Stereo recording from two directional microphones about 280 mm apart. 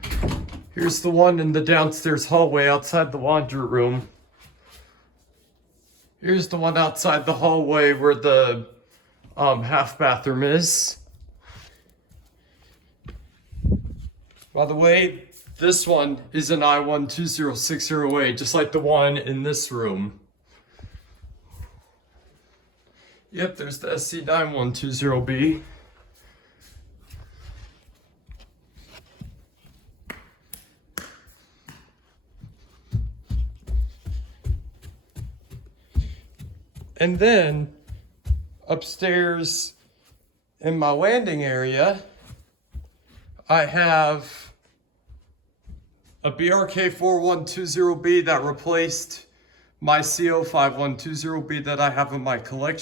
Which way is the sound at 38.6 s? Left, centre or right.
Centre.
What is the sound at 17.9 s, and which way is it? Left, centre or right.
Speech, centre.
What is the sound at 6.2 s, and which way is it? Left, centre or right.
Speech, centre.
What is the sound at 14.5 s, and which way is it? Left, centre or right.
Speech, centre.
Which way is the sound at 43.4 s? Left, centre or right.
Centre.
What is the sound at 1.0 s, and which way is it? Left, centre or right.
Speech, centre.